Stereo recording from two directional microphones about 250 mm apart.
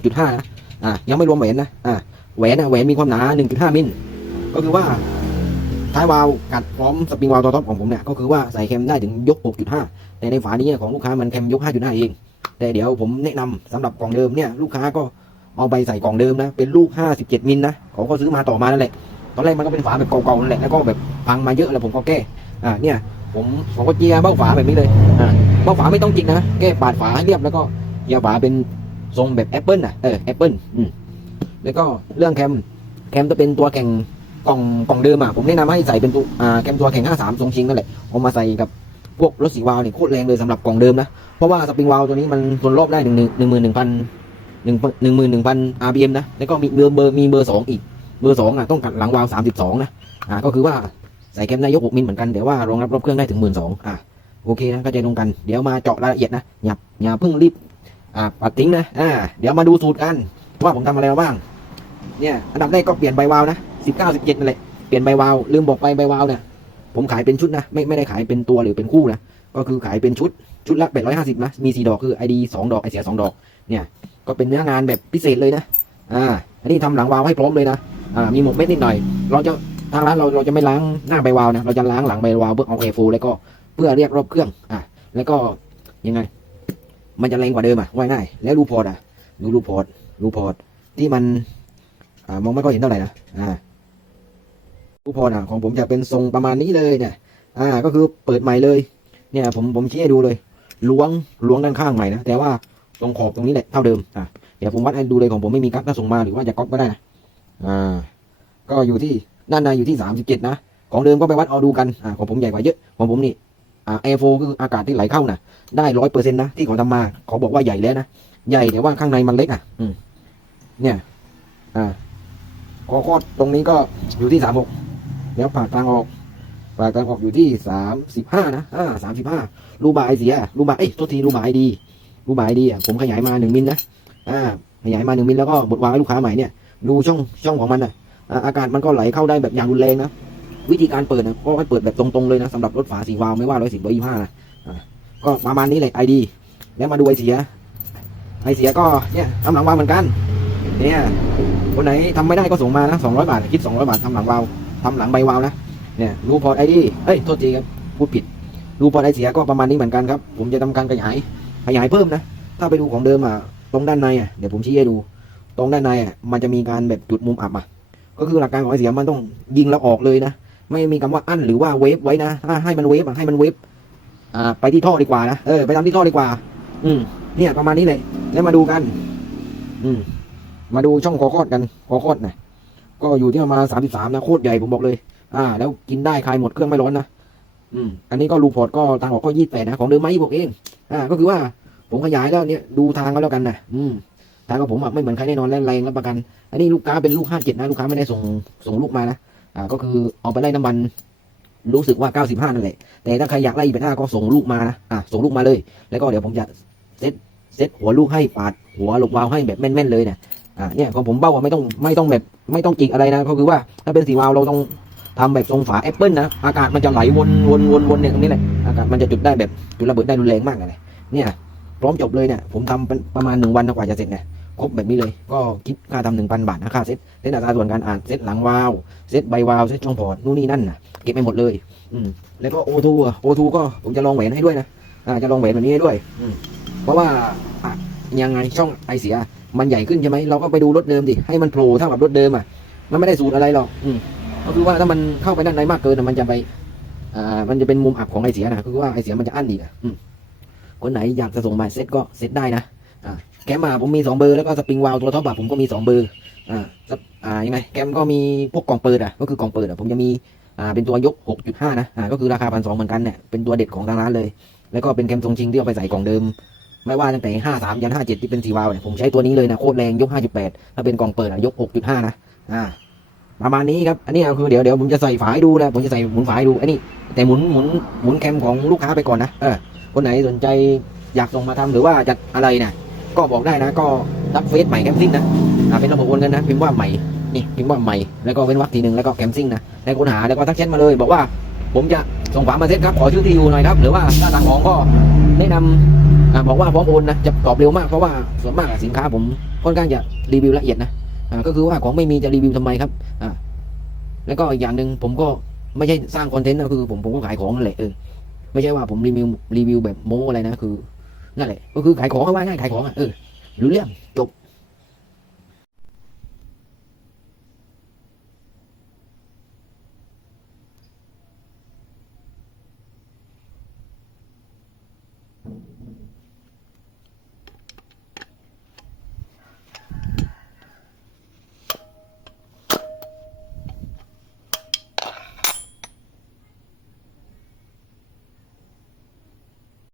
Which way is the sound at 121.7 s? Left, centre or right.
Centre.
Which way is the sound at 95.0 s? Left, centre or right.
Centre.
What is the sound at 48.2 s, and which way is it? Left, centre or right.
A man's voice, centre.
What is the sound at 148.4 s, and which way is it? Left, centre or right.
A man's voice, centre.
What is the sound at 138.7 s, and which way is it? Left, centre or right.
A man's voice, centre.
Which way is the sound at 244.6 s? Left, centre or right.
Centre.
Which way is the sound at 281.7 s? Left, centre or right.
Centre.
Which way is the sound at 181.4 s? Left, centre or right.
Centre.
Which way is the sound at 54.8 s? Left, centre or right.
Centre.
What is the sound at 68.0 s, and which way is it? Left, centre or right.
Speech, centre.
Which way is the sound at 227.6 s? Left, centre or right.
Centre.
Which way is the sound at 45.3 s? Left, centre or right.
Centre.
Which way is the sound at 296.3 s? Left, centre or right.
Centre.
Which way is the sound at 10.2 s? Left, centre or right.
Centre.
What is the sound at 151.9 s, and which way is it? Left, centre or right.
A man's voice, centre.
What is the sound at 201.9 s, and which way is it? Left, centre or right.
A man's voice, centre.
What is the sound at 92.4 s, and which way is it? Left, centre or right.
Speech, centre.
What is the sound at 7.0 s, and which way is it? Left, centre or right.
Speech, centre.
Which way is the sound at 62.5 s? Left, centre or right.
Centre.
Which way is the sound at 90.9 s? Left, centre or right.
Centre.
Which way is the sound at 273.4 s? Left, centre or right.
Centre.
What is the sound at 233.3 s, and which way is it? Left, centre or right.
Speech, centre.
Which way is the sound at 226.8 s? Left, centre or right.
Centre.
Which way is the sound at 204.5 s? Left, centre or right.
Centre.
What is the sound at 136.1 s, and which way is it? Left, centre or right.
A man's voice, centre.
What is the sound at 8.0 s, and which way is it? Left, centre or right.
Speech, centre.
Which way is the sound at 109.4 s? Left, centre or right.
Centre.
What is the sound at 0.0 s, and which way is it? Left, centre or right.
Speech, centre.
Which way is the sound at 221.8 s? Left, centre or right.
Centre.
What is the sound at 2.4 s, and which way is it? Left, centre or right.
Speech, centre.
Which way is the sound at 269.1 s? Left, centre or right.
Centre.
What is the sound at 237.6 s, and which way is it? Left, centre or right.
Speech, centre.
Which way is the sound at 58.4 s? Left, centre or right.
Centre.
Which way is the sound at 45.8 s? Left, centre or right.
Centre.